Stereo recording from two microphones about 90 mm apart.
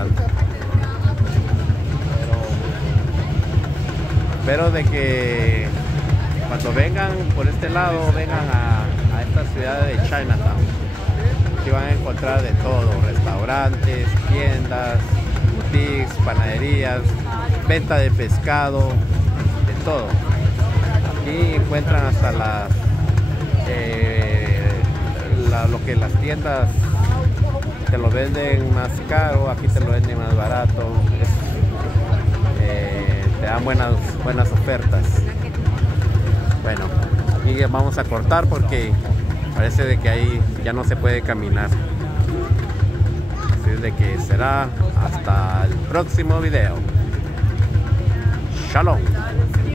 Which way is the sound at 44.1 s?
10° right (ahead or behind).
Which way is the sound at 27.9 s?
30° left (ahead or behind).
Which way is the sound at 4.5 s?
20° left (ahead or behind).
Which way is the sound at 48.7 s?
5° right (ahead or behind).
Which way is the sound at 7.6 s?
10° right (ahead or behind).